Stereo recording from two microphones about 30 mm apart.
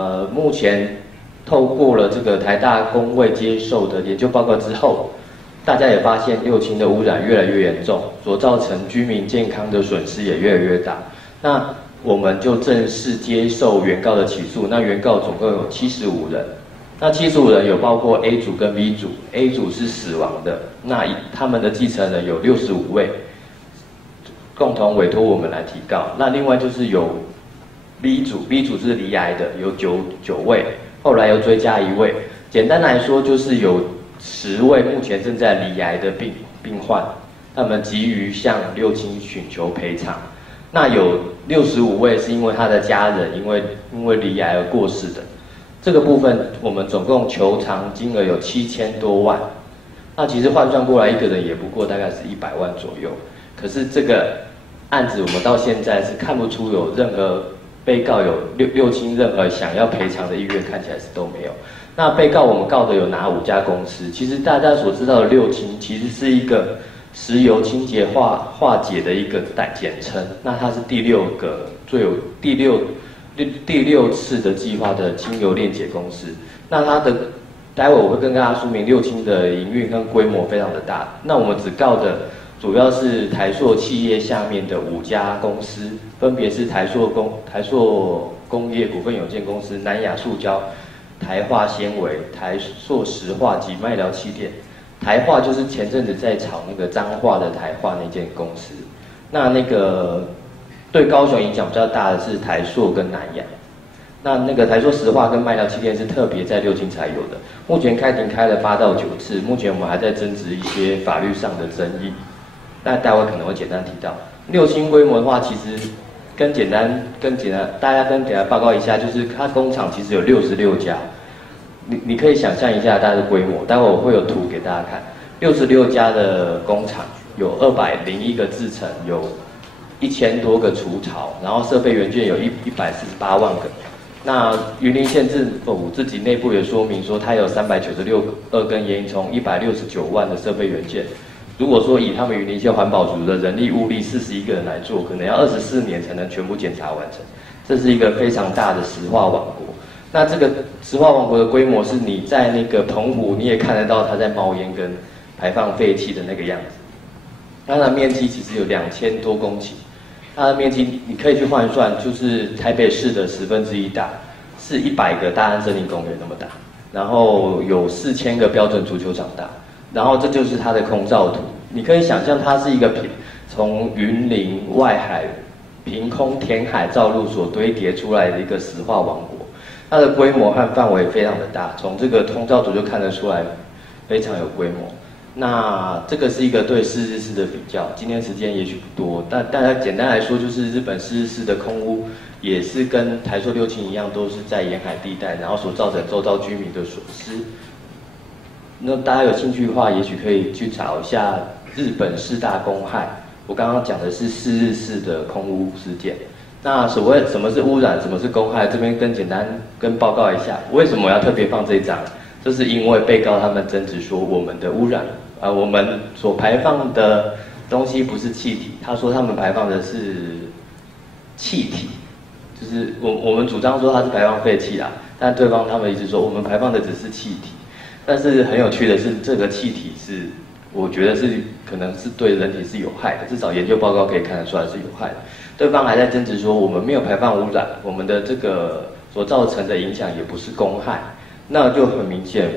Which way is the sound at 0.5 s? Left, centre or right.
Left.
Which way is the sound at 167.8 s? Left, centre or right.
Left.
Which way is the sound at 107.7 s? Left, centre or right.
Left.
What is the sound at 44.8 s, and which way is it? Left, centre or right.
A man's voice, left.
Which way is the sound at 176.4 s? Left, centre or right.
Centre.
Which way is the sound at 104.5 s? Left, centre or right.
Left.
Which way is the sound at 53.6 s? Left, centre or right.
Left.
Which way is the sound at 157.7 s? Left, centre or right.
Centre.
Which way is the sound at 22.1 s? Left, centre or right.
Centre.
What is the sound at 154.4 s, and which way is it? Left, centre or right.
A man's voice, centre.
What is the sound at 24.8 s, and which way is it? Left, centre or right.
A man's voice, centre.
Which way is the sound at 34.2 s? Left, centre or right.
Left.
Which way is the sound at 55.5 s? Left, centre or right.
Left.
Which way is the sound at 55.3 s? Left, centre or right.
Centre.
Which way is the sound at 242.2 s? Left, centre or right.
Left.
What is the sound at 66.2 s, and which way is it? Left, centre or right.
A man's voice, left.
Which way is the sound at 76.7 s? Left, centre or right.
Left.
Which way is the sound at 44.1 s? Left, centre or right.
Centre.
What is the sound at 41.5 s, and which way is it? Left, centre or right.
A man's voice, left.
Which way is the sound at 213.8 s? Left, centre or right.
Left.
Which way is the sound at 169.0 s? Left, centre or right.
Left.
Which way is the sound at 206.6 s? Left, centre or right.
Left.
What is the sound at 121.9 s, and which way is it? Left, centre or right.
A man's voice, left.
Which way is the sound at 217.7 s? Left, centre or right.
Left.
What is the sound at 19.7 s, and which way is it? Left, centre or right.
A man's voice, left.